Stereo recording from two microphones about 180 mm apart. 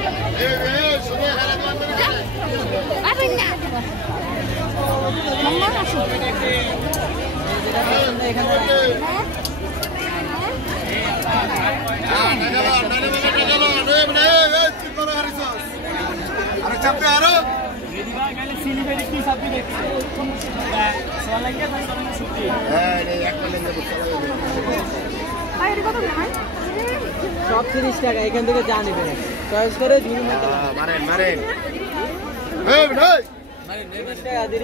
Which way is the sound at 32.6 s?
85° right.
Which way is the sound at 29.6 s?
25° left (ahead or behind).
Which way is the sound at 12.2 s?
70° right (ahead or behind).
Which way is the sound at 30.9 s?
70° right (ahead or behind).